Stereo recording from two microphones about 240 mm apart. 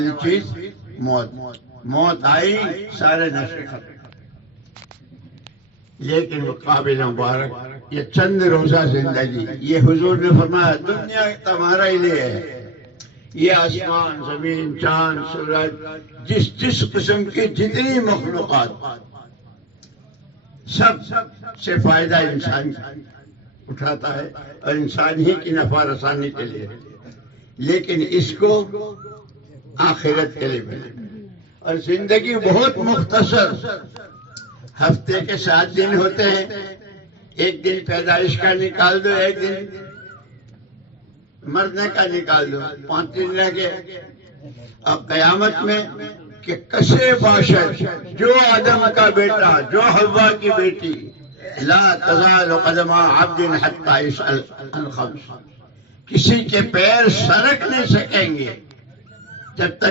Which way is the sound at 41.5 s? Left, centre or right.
Left.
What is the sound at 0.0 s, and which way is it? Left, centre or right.
A man's voice, left.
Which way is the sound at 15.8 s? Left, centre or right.
Left.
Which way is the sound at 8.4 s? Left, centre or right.
Left.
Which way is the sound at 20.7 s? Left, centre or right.
Left.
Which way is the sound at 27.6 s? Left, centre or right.
Left.